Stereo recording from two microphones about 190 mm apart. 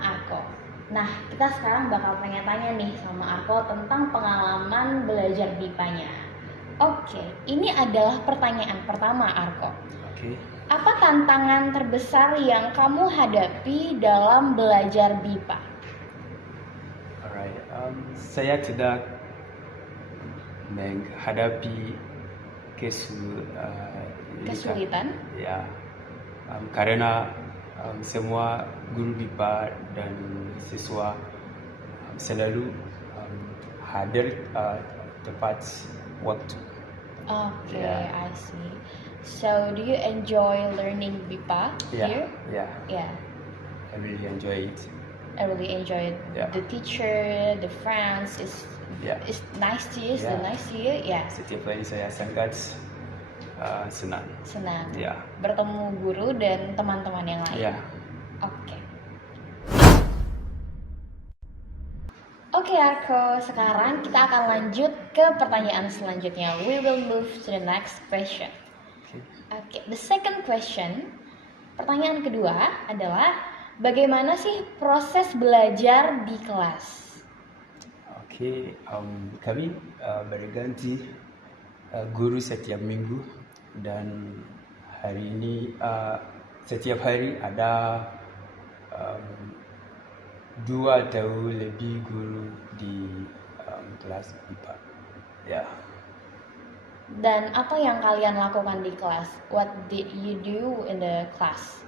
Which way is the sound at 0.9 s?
35° right (ahead or behind).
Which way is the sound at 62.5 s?
30° right (ahead or behind).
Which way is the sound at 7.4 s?
35° right (ahead or behind).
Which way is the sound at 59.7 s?
Centre (ahead or behind).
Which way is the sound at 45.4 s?
35° right (ahead or behind).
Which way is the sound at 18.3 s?
10° right (ahead or behind).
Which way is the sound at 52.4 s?
15° right (ahead or behind).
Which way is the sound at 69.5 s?
35° right (ahead or behind).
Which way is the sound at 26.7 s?
5° right (ahead or behind).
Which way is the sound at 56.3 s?
35° right (ahead or behind).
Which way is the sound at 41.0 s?
35° right (ahead or behind).